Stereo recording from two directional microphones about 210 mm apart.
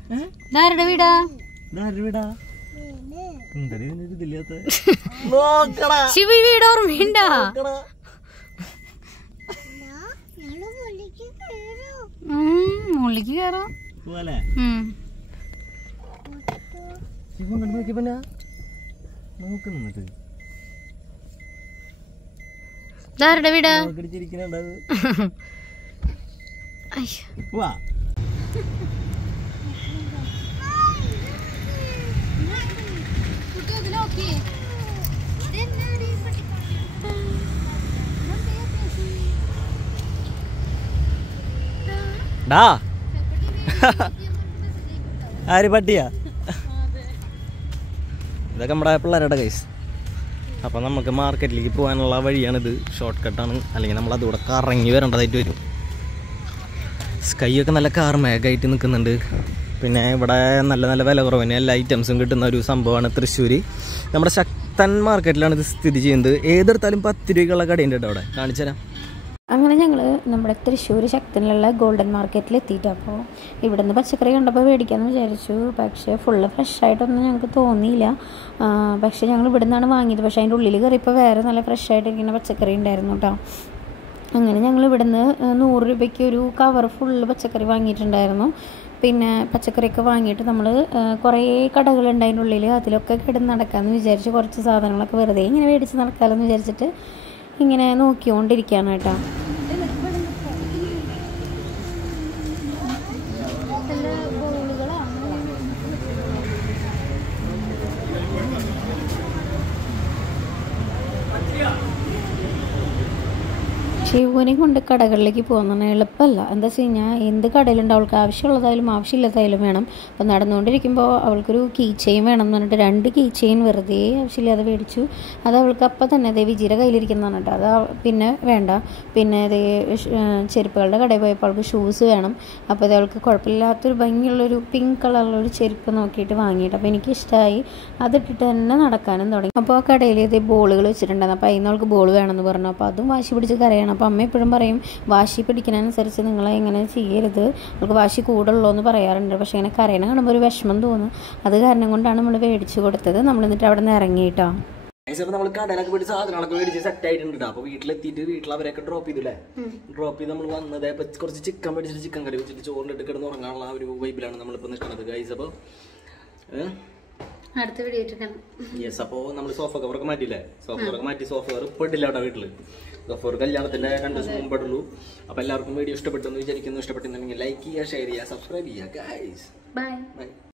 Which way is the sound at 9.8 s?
30° right (ahead or behind).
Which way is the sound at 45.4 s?
5° left (ahead or behind).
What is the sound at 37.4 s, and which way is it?
Vehicle, 60° right (ahead or behind).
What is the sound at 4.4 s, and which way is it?
Speech, centre (ahead or behind).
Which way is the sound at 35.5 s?
35° right (ahead or behind).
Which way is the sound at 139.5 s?
40° left (ahead or behind).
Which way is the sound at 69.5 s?
35° left (ahead or behind).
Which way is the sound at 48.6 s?
Centre (ahead or behind).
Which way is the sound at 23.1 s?
Centre (ahead or behind).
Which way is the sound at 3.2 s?
Centre (ahead or behind).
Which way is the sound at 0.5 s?
25° left (ahead or behind).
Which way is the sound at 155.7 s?
Centre (ahead or behind).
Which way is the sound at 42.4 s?
5° right (ahead or behind).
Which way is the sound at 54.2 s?
20° right (ahead or behind).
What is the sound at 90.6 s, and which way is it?
A woman's voice, 25° left (ahead or behind).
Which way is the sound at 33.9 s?
5° right (ahead or behind).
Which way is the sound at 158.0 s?
Centre (ahead or behind).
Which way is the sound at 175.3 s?
Centre (ahead or behind).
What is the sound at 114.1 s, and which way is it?
A woman's voice, 30° left (ahead or behind).